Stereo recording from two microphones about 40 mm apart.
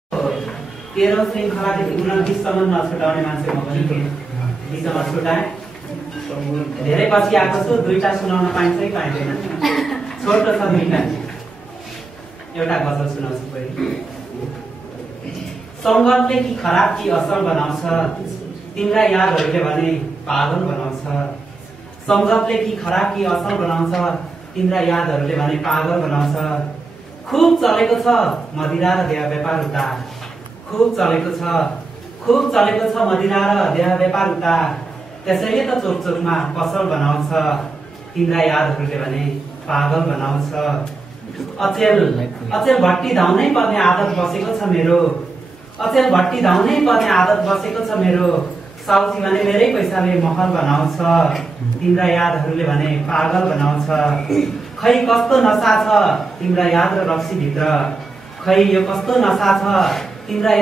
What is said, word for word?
तेह्र श्रृङ्खलादेखि उन्तिससम्म नच छुटाउने मान्छे म पनि थिएँ। बिचमा छुटाएँ। धेरै पछि आएको छु, दुईटा सुनाउन पाइन्छ कि पाइँदैन? छोटो छ दुईटा। एउटा गजल सुनाउँछु पहिले। सङ्गतले कि खराब कि असल बनाउँछ, तिम्रा यादहरूले भने पागल बनाउँछ। सङ्गतले कि खराब कि असल बनाउँछ, तिम्रा यादहरूले भने पागल बनाउँछ। खुब चलेको छ मदिरा र देह व्यापार उता, खुब चलेको छ खुब चलेको छ मदिरा र देह व्यापार उता, त्यसैले त चोक चोकमा पसल बनाउँछ। तिम्रा यादहरूले भने पागल बनाउँछ। अचेल अचेल भट्टी धाउनै पर्ने आदत बसेको छ मेरो, अचेल भट्टी धाउनै पर्ने आदत बसेको छ मेरो। साउजी भने मेरै पैसाले महल बनाउँछ, तिम्रा यादहरूले भने पागल बनाउँछ। खै कस्तो नशा छ तिम्रा याद र रक्सीभित्र, खै यो कस्तो नशा छ तिम्रा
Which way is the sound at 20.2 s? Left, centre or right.
Centre.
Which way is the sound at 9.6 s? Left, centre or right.
Centre.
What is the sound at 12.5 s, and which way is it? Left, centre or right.
Speech, centre.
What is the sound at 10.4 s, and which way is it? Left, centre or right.
Speech, centre.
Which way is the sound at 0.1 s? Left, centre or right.
Centre.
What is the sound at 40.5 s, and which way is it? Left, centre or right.
A man's voice, centre.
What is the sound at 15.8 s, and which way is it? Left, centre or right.
Speech, centre.